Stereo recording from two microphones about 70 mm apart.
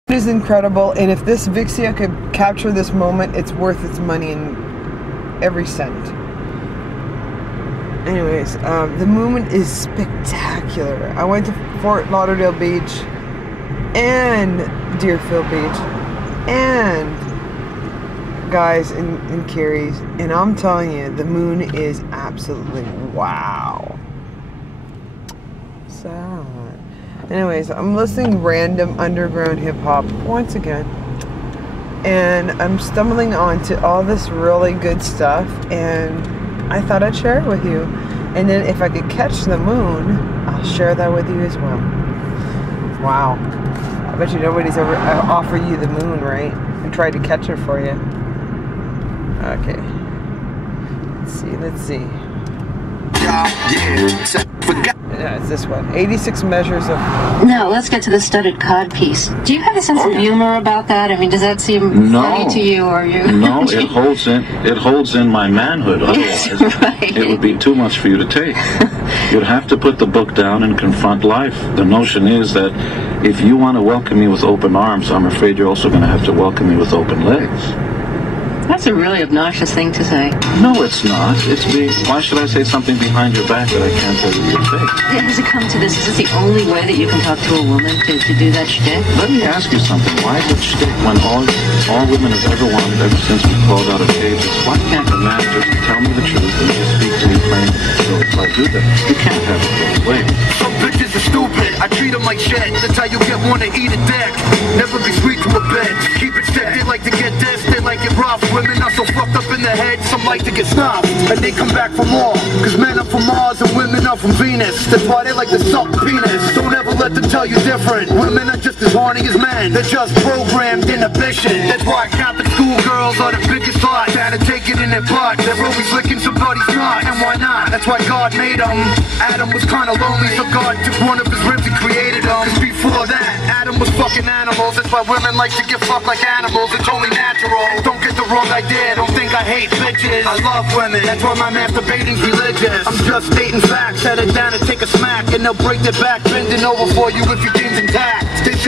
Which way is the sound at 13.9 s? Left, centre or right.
Centre.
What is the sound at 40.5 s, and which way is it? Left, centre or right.
Speech, centre.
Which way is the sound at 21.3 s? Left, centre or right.
Centre.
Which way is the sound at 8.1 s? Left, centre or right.
Centre.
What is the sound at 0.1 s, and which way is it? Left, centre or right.
Speech, centre.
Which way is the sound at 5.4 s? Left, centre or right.
Centre.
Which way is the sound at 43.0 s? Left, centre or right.
Centre.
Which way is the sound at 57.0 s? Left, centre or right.
Right.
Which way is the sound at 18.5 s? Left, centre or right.
Centre.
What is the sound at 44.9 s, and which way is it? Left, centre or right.
Speech, right.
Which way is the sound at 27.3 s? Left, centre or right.
Centre.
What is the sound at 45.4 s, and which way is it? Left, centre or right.
A woman's voice, centre.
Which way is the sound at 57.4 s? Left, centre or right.
Centre.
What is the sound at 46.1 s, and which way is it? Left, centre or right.
A woman's voice, centre.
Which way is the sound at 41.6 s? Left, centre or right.
Right.